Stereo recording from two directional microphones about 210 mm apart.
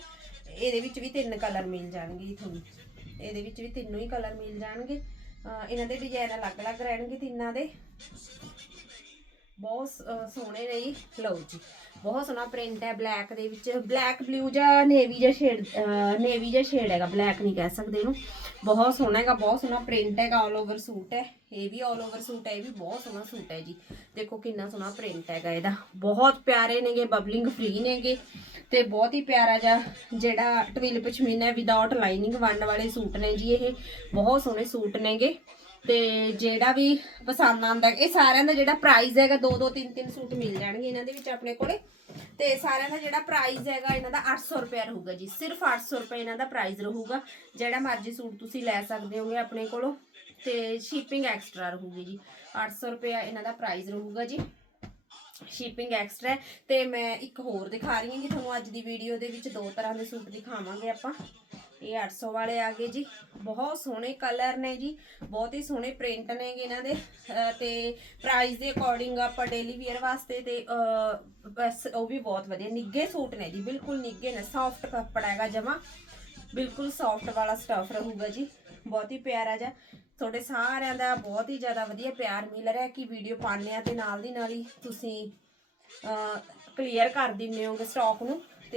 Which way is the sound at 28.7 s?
30° right (ahead or behind).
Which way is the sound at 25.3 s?
15° right (ahead or behind).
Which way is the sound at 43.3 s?
25° right (ahead or behind).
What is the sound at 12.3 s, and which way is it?
Speech, 5° right (ahead or behind).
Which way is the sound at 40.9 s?
30° right (ahead or behind).